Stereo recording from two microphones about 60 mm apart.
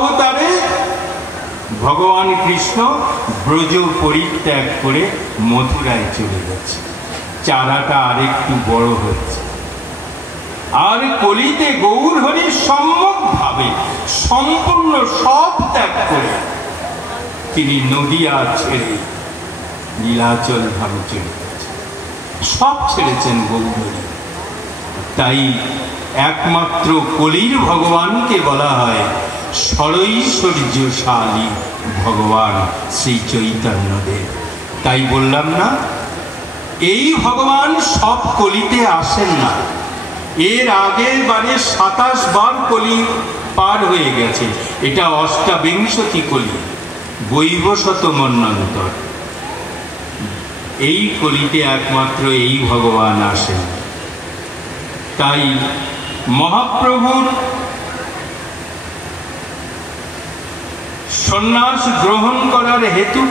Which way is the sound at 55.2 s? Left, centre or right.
Left.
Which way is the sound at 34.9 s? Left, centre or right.
Centre.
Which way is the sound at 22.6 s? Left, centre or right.
Right.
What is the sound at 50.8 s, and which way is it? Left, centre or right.
Speech, left.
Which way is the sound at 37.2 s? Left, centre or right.
Centre.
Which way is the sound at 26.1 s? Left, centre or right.
Right.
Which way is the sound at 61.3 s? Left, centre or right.
Centre.